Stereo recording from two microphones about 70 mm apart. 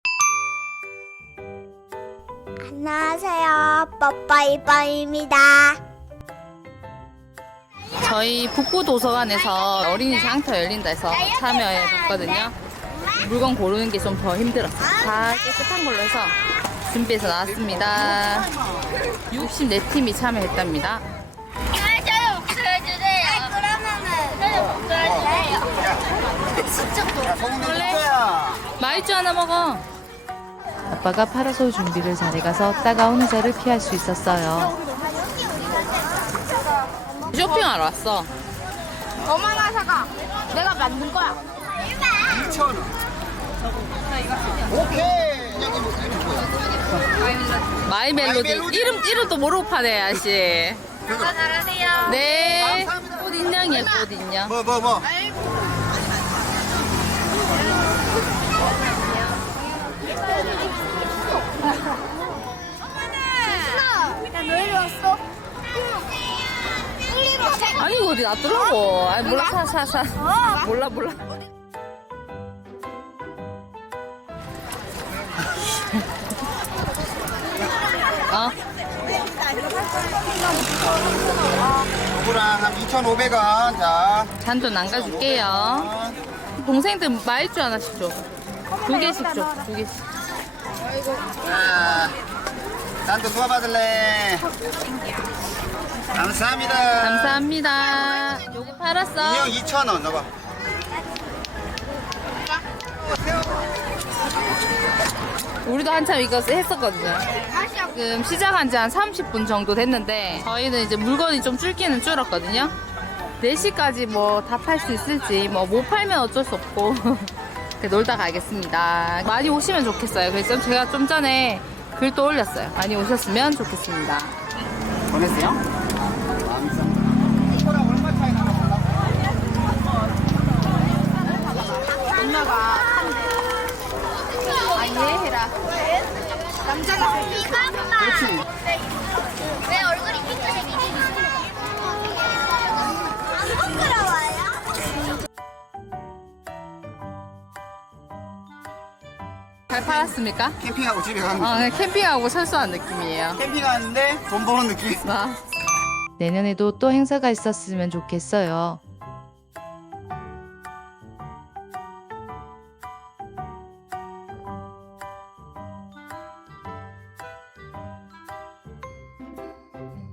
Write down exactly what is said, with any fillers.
안녕하세요. 뽀뽀이뽀입니다. 저희 북부도서관에서 어린이 장터 열린다 해서 참여해봤거든요. 물건 고르는 게 좀 더 힘들었어요. 다 깨끗한 걸로 해서 준비해서 나왔습니다. 육십사 팀이 참여했답니다. 저는 복수해주세요. 그러면은 저는 복수해주세요. 진짜 마이쮸 하나 먹어. 아빠가 파라솔 준비를 잘해가서 따가운 의자를 피할 수 있었어요. 쇼핑하러 왔어. 얼마나 사가? 내가 만든 거야. 이천 원. 오케이. 마이 멜로디. 이름 이름도 모르고 파네 아저씨. 잘하세요. 네. 꽃 인형이야 꽃 인형. 뭐 뭐 뭐. 나 왜 왔어? 아니 이거 어디 놔두라고. 아니 몰라 사 사 사. 몰라 몰라. 어? 이거랑 한 이천오백 원. 자. 잔도 남겨줄게요. 동생들 마이쮸 하나씩 줘. 두 개씩 줘. 두 개씩. 자, 잔도 누가 받을래? 감사합니다. 감사합니다. 요거 팔았어? 인형 이천 원 넣어봐. 우리도 한참 이거 했었거든요. 지금 시작한 지 한 삼십 분 정도 됐는데 저희는 이제 물건이 좀 줄기는 줄었거든요. 네 시까지 뭐 다 팔 수 있을지 뭐 못 팔면 어쩔 수 없고 놀다 가겠습니다. 많이 오시면 좋겠어요. 그래서 제가 좀 전에 글도 올렸어요. 많이 오셨으면 좋겠습니다. 보냈어요? 엄마가 아 이해해라. 남자가 그렇지. 내 얼굴이 핑크색이지. 부끄러워요? 잘 팔았습니까? 캠핑하고 집에 가는 아, 네, 캠핑하고 철수한 느낌이에요. 캠핑하는데 돈 버는 느낌. 아. 내년에도 또 행사가 있었으면 좋겠어요.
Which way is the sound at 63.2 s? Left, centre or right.
Right.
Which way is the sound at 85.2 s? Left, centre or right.
Centre.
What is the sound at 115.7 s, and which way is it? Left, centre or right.
Speech, centre.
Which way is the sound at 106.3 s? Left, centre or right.
Centre.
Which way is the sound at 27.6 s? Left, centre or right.
Centre.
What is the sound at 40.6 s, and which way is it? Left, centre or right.
A woman's voice, left.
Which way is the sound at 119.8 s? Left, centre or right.
Centre.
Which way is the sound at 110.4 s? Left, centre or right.
Centre.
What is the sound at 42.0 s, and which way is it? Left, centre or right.
Children playing, centre.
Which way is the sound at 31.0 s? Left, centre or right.
Centre.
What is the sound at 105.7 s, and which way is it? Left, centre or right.
Speech, centre.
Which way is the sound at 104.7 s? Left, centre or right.
Left.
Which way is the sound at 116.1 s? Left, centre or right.
Left.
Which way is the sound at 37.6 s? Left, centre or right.
Centre.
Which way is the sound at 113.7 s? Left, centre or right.
Left.